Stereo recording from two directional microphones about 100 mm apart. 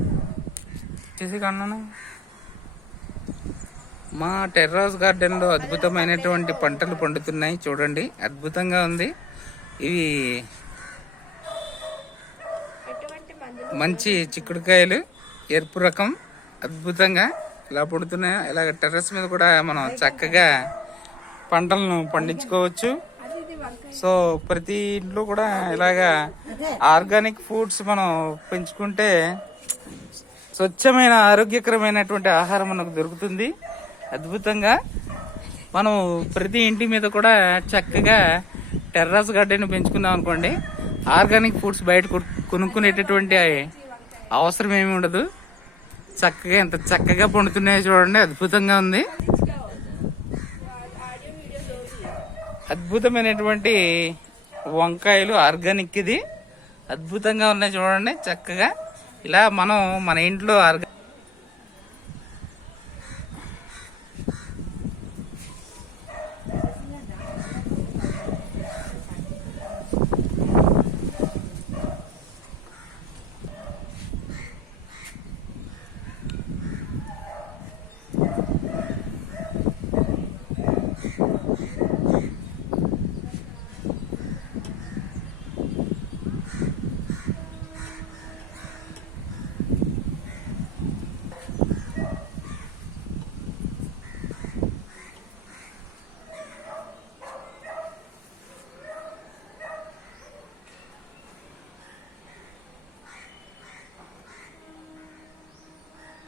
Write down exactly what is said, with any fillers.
చేసి మా టెర్రస్ గార్డెన్లో అద్భుతమైనటువంటి పంటలు పండుతున్నాయి. చూడండి, అద్భుతంగా ఉంది. ఇవి మంచి చిక్కుడుకాయలు, ఎరుపు రకం, అద్భుతంగా ఇలా పండుతున్నాయి. ఇలాగ టెర్రస్ మీద కూడా మనం చక్కగా పంటలను పండించుకోవచ్చు. సో ప్రతి ఇంట్లో కూడా ఇలాగా ఆర్గానిక్ ఫుడ్స్ మనం పెంచుకుంటే స్వచ్ఛమైన ఆరోగ్యకరమైనటువంటి ఆహారం మనకు దొరుకుతుంది. అద్భుతంగా మనం ప్రతి ఇంటి మీద కూడా చక్కగా టెర్రస్ గార్డెన్ పెంచుకుందాం అనుకోండి, ఆర్గానిక్ ఫుడ్స్ బయట కొనుక్కునేటటువంటి అవసరం ఏమి ఉండదు. చక్కగా ఎంత చక్కగా పండుతున్నాయో చూడండి, అద్భుతంగా ఉంది. అద్భుతమైనటువంటి వంకాయలు, ఆర్గానిక్, ఇది అద్భుతంగా ఉన్నాయి చూడండి. చక్కగా ఇలా మనం మన ఇంట్లో ఆర్గా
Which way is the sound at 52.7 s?
15° right (ahead or behind).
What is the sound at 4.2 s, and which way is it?
A man's voice, 15° left (ahead or behind).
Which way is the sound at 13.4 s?
5° left (ahead or behind).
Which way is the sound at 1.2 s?
20° right (ahead or behind).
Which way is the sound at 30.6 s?
20° right (ahead or behind).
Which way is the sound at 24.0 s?
5° right (ahead or behind).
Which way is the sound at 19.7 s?
10° left (ahead or behind).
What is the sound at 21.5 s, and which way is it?
Speech, 10° right (ahead or behind).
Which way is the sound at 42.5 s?
10° left (ahead or behind).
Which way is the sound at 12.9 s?
Centre (ahead or behind).